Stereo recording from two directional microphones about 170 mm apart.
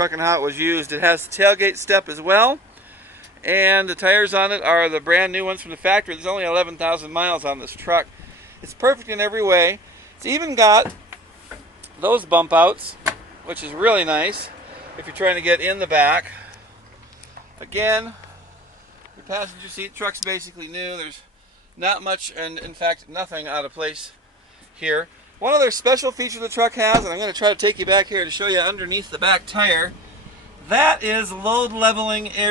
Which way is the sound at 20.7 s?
45° right (ahead or behind).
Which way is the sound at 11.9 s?
10° right (ahead or behind).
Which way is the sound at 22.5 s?
30° right (ahead or behind).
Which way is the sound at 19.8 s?
15° right (ahead or behind).